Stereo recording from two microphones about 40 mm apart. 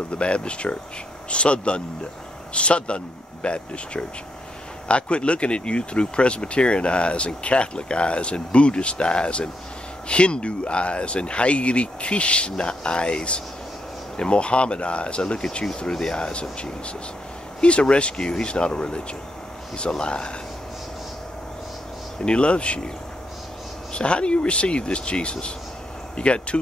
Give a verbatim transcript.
of the Baptist Church. Southern, Southern Baptist Church. I quit looking at you through Presbyterian eyes and Catholic eyes and Buddhist eyes and Hindu eyes and Hare Krishna eyes and Mohammed eyes. I look at you through the eyes of Jesus. He's a rescue. He's not a religion. He's alive. And he loves you. So how do you receive this Jesus? You got two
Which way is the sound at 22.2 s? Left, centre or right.
Left.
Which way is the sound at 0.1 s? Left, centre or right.
Left.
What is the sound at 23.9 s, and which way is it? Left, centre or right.
Speech, left.